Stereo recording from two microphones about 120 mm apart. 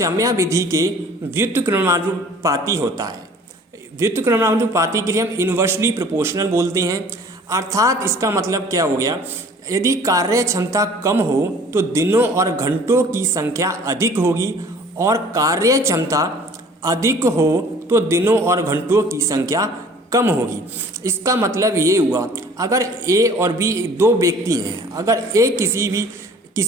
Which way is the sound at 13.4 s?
25° right (ahead or behind).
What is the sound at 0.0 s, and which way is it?
A man's voice, 25° right (ahead or behind).